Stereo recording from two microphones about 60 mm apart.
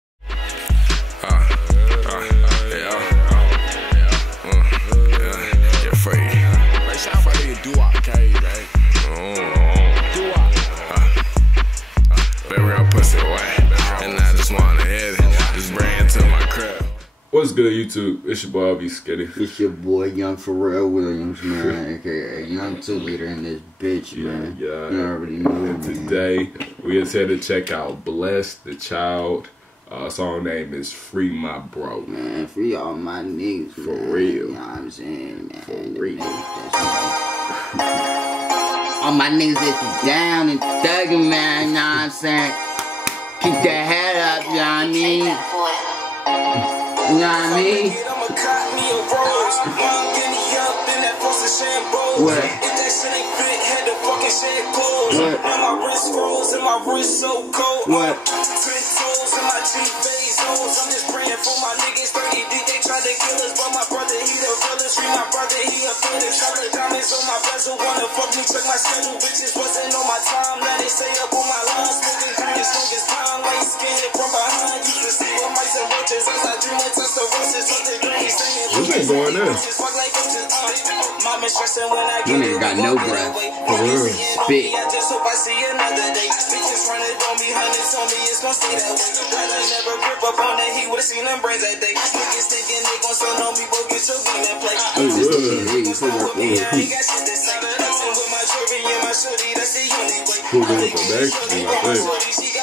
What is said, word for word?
What's good, YouTube? It's your boy, I'll be Skitty. It's your boy, Young Pharrell Williams, man, aka Young Two Leader in this bitch, yeah, man. Yeah, you already know. And today, we just had to check out Bless the Child. Uh, song name is Free My Bro. Man, free all my niggas, for man. Real. You know what I'm saying, man? For real. All my niggas that's down and thugging, man, you know what I'm saying? Keep that head up, you know what I mean? You know what I mean? What? What? What? What's been going on? You nigga got no breath. For real. Spit. Oh,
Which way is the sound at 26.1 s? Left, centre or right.
Centre.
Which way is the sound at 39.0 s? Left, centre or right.
Centre.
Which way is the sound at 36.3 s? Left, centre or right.
Left.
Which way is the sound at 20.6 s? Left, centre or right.
Centre.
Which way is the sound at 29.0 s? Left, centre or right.
Centre.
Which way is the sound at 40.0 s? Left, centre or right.
Centre.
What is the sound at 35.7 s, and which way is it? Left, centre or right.
Speech, centre.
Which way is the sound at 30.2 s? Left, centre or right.
Centre.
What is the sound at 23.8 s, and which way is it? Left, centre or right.
Speech, centre.